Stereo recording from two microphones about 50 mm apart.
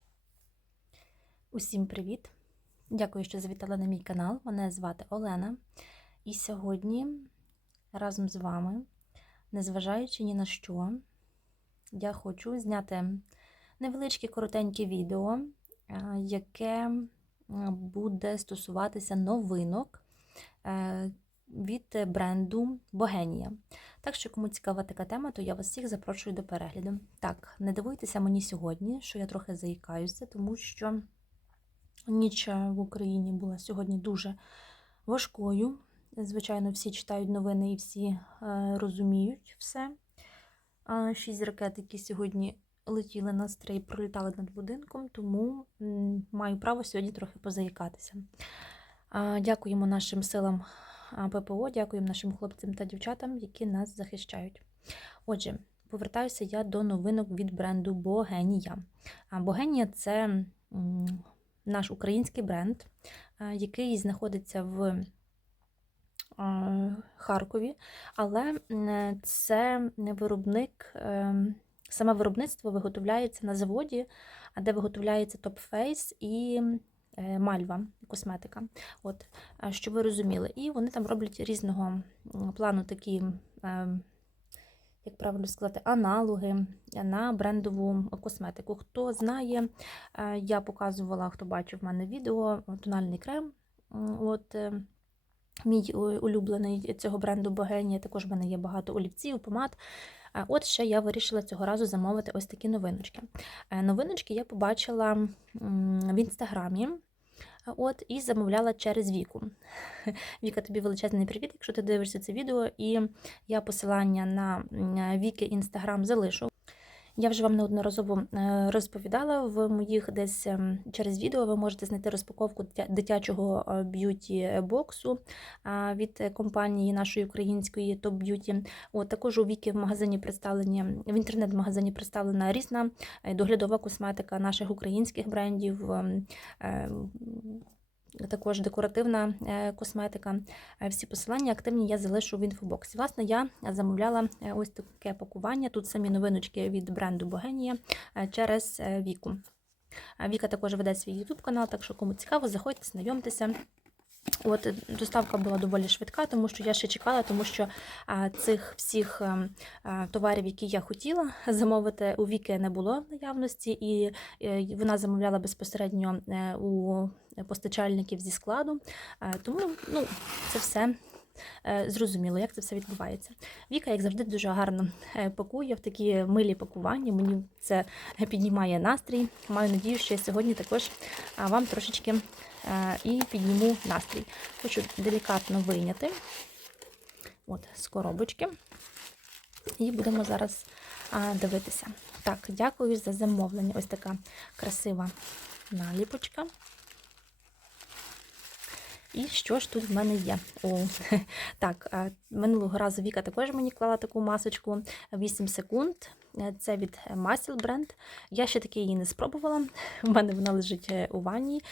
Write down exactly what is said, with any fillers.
Усім привіт! Дякую, що завітали на мій канал. Мене звати Олена. І сьогодні разом з вами, незважаючи ні на що, я хочу зняти невеличке коротеньке відео, яке буде стосуватися новинок від бренду Богенія. Так що, кому цікава така тема, то я вас всіх запрошую до перегляду. Так, не дивуйтеся мені сьогодні, що я трохи заїкаюся, тому що ніч в Україні була сьогодні дуже важкою. Звичайно, всі читають новини і всі е, розуміють все. А шість ракет, які сьогодні летіли на стрій, пролітали над будинком, тому м, маю право сьогодні трохи позаїкатися. А, дякуємо нашим силам ППО, дякуємо нашим хлопцям та дівчатам, які нас захищають. Отже, повертаюся я до новинок від бренду Богенія. А Богенія – це м, наш український бренд, який знаходиться в Харкові, але це виробник, саме виробництво виготовляється на заводі, де виготовляється Topface і Мальва, косметика. От, що ви розуміли. І вони там роблять різного плану такі, як правильно сказати, аналоги на брендову косметику. Хто знає, я показувала, хто бачив в мене відео, тональний крем. От, мій улюблений цього бренду Богенія, також в мене є багато олівців, помад. От ще я вирішила цього разу замовити ось такі новиночки. Новиночки я побачила в інстаграмі. От, і замовляла через Віку. Віка, тобі величезний привіт, якщо ти дивишся це відео, і я посилання на Віки інстаграм залишу. Я вже вам неодноразово розповідала в моїх десь через відео, ви можете знайти розпаковку дитячого б'юті-боксу від компанії нашої української Top Beauty. От, також у Віки в магазині представлені, в інтернет-магазині представлена різна доглядова косметика наших українських брендів, також декоративна косметика. Всі посилання активні я залишу в інфобоксі. Власне, я замовляла ось таке пакування. Тут самі новиночки від бренду Богенія через Віку. Віка також веде свій ютуб-канал, так що кому цікаво, заходьте, знайомтеся. От, доставка була доволі швидка, тому що я ще чекала, тому що а, цих всіх а, товарів, які я хотіла замовити, у Віки не було наявності, і, і вона замовляла безпосередньо у постачальників зі складу, а, тому ну, це все зрозуміло, як це все відбувається. Віка, як завжди, дуже гарно пакує в такі милі пакування, мені це піднімає настрій. Маю надію, що я сьогодні також вам трошечки і підніму настрій. Хочу делікатно вийняти от, з коробочки і будемо зараз дивитися. Так, дякую за замовлення. Ось така красива наліпочка. І що ж тут в мене є? О, так, минулого разу Віка також мені клала таку масочку вісім секунд. Це від Масіл бренд. Я ще таки її не спробувала. У мене вона лежить у ванні.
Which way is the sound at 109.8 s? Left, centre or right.
Centre.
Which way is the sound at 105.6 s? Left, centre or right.
Centre.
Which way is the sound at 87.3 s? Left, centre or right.
Centre.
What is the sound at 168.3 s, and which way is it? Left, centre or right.
Speech, centre.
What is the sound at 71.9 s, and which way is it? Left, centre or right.
Speech, centre.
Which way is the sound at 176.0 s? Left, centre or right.
Left.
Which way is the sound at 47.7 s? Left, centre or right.
Centre.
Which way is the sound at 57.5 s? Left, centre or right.
Right.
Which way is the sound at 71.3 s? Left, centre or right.
Left.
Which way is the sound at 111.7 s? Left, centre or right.
Left.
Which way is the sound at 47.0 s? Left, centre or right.
Centre.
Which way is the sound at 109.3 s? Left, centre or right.
Centre.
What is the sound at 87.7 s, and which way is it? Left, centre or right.
Speech, centre.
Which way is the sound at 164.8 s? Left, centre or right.
Centre.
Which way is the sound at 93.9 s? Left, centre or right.
Left.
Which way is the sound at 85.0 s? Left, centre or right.
Right.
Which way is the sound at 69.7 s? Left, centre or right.
Left.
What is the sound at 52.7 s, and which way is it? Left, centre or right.
Speech, centre.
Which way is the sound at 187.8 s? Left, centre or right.
Centre.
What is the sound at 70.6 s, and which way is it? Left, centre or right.
Speech, centre.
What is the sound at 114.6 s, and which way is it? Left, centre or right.
Speech, centre.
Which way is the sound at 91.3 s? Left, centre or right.
Left.